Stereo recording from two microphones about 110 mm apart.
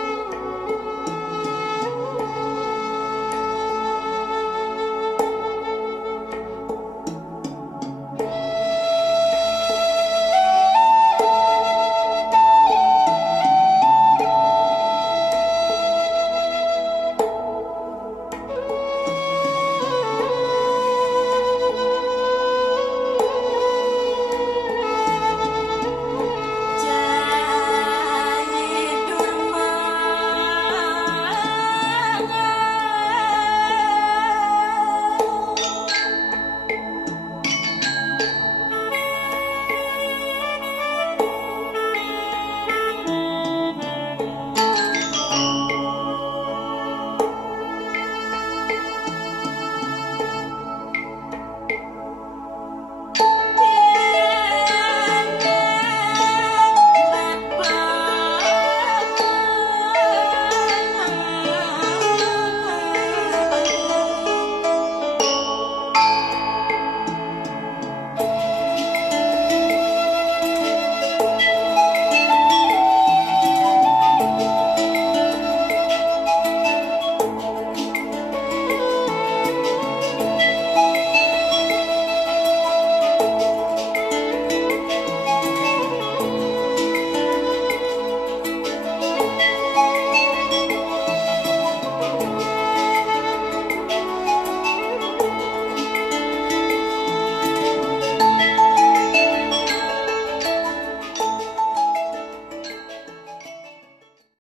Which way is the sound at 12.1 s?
5° right (ahead or behind).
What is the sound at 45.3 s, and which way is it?
Music, centre (ahead or behind).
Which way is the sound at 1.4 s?
5° right (ahead or behind).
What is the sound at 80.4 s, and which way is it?
Music, centre (ahead or behind).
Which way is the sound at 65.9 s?
Centre (ahead or behind).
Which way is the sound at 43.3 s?
Centre (ahead or behind).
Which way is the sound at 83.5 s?
Centre (ahead or behind).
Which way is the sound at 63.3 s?
Centre (ahead or behind).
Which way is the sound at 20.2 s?
5° right (ahead or behind).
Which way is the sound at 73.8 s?
Centre (ahead or behind).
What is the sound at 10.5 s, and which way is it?
Flute, 15° left (ahead or behind).